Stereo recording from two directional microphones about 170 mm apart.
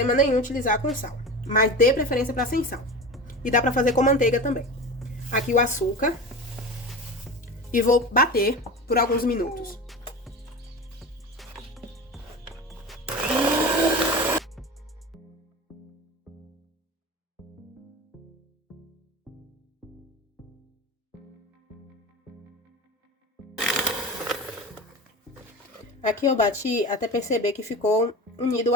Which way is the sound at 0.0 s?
50° left (ahead or behind).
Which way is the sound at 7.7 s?
50° left (ahead or behind).